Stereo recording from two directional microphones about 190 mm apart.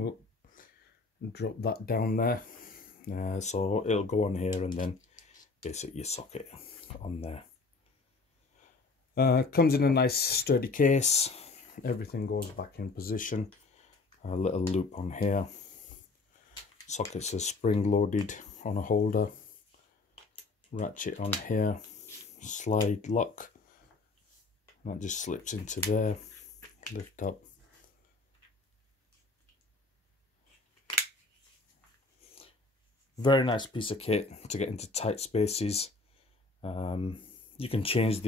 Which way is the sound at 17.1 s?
35° left (ahead or behind).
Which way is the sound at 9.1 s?
55° left (ahead or behind).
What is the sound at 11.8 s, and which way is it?
Speech, 50° left (ahead or behind).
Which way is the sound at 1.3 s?
60° left (ahead or behind).